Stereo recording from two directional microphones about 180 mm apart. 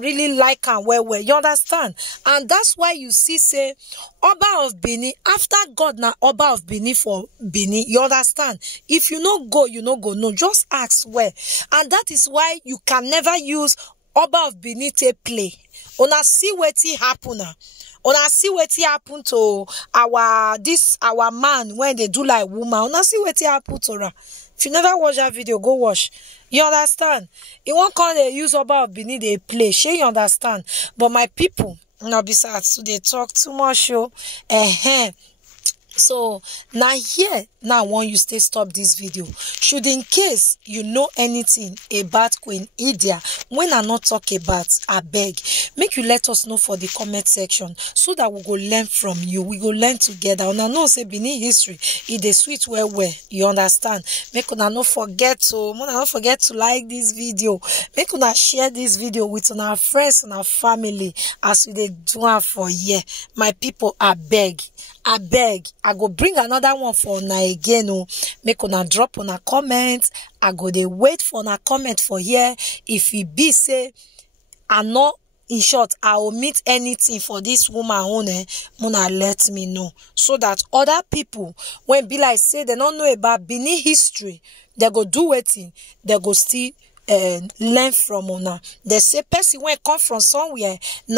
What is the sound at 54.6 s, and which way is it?
Speech, 25° right (ahead or behind).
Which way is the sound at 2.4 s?
50° right (ahead or behind).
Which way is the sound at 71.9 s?
20° right (ahead or behind).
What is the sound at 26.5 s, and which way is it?
Speech, 30° right (ahead or behind).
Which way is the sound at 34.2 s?
30° right (ahead or behind).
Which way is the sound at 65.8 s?
35° right (ahead or behind).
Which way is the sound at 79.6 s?
20° left (ahead or behind).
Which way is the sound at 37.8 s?
35° right (ahead or behind).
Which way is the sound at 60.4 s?
25° right (ahead or behind).